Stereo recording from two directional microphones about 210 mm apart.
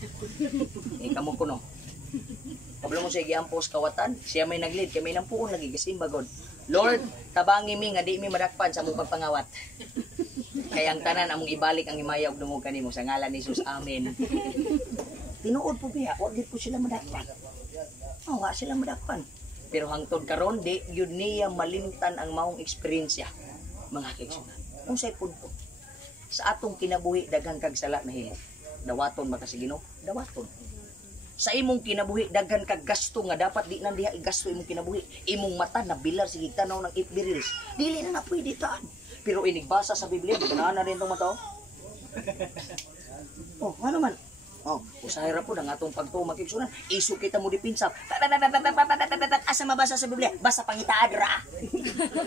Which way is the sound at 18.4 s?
5° left (ahead or behind).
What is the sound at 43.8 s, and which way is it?
Speech, 5° right (ahead or behind).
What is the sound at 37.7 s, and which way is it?
Speech, 5° left (ahead or behind).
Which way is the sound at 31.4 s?
5° right (ahead or behind).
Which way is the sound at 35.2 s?
Centre (ahead or behind).